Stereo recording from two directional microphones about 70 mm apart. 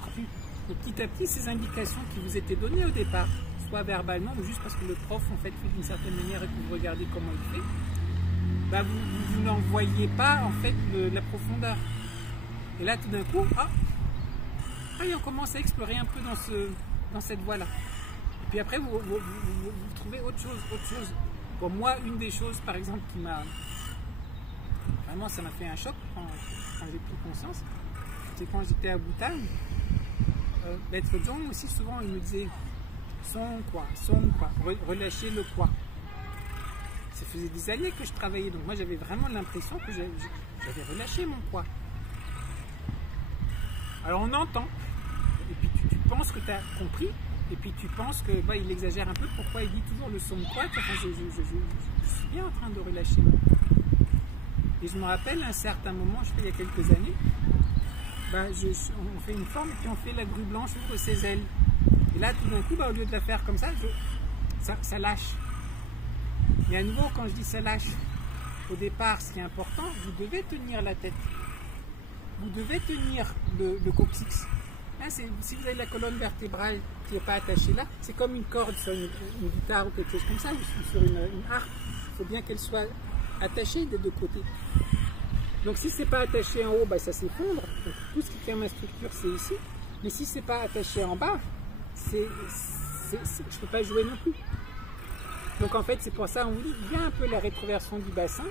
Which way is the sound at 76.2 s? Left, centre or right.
Left.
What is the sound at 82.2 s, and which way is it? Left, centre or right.
Speech, left.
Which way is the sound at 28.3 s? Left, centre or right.
Left.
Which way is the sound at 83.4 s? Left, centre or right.
Left.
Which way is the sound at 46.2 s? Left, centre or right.
Left.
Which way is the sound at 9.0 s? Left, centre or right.
Centre.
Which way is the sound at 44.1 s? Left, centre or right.
Left.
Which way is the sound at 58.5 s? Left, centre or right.
Left.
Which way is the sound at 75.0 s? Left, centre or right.
Left.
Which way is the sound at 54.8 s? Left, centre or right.
Left.